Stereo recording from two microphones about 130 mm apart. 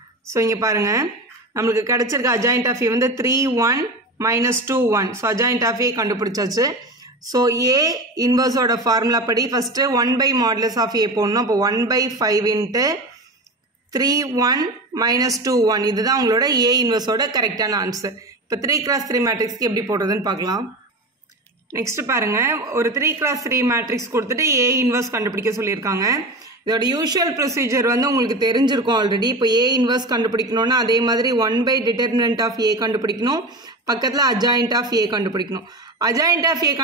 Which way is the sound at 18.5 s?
25° right (ahead or behind).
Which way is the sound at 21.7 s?
20° right (ahead or behind).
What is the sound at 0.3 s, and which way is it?
Speech, 25° right (ahead or behind).